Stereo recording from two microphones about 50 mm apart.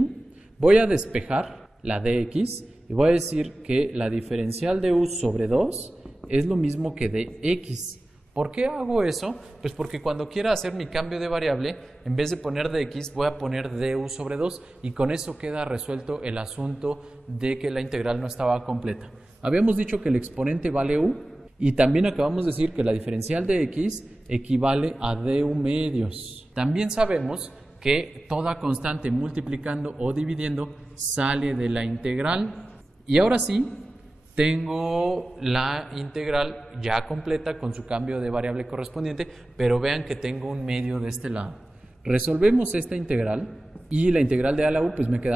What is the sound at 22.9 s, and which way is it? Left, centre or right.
A man's voice, right.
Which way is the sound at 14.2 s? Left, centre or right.
Centre.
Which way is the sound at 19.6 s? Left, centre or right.
Right.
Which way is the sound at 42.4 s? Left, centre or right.
Right.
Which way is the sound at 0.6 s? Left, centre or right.
Right.